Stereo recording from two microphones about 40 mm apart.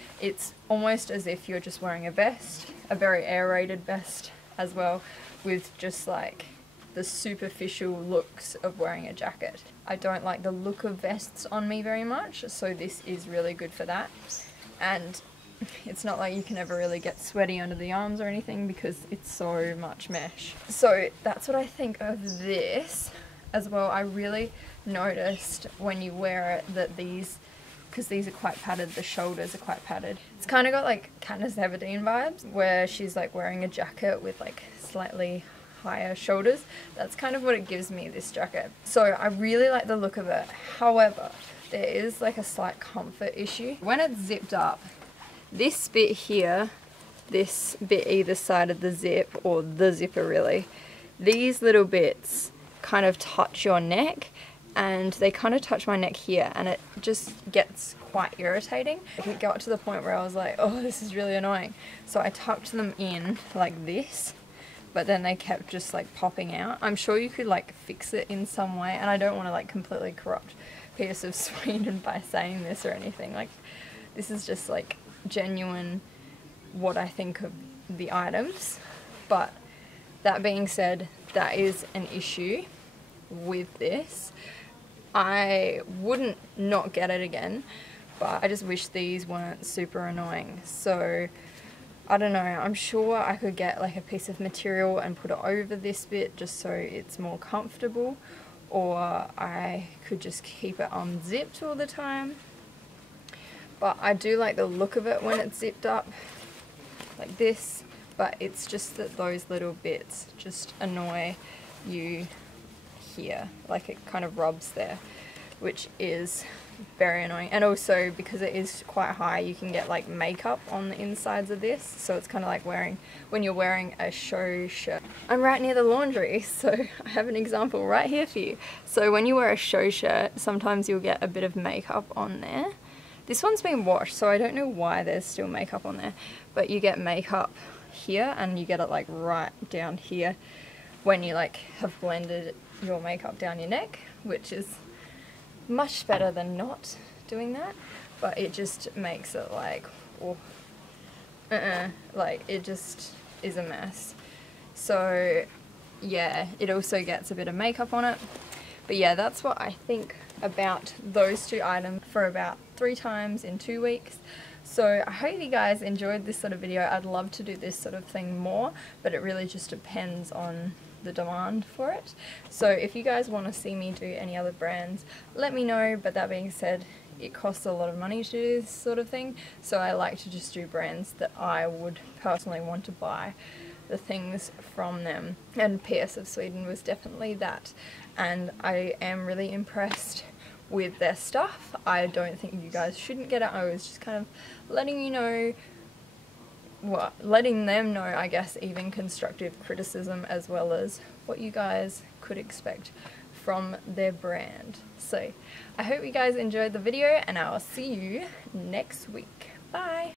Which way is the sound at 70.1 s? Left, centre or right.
Centre.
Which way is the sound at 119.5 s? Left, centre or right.
Centre.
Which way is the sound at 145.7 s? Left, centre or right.
Centre.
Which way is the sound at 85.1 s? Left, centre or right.
Centre.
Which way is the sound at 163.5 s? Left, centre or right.
Centre.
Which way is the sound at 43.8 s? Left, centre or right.
Centre.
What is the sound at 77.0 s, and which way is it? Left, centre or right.
A woman's voice, centre.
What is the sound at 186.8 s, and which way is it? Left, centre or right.
Speech, centre.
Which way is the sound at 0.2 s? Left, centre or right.
Centre.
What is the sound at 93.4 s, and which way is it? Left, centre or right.
Speech, centre.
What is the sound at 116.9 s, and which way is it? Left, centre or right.
Speech, centre.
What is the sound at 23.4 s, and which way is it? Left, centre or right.
A woman's voice, centre.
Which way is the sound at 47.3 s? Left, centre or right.
Centre.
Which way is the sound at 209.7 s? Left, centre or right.
Centre.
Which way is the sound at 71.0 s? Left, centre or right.
Centre.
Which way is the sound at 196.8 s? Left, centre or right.
Centre.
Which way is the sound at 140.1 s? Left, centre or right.
Centre.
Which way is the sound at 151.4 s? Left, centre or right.
Centre.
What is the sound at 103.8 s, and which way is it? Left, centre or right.
Speech, centre.